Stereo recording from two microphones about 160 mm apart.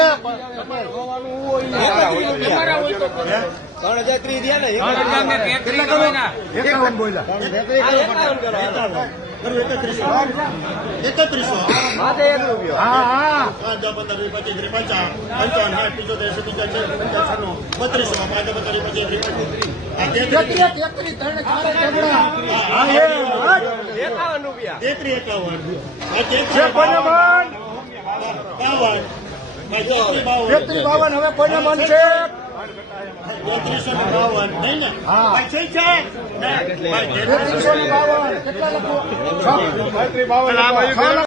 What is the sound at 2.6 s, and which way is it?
A man's voice, 10° right (ahead or behind).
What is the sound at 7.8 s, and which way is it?
Speech, 35° left (ahead or behind).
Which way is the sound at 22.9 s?
20° right (ahead or behind).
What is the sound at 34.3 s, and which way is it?
Speech, 35° right (ahead or behind).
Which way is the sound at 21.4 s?
30° right (ahead or behind).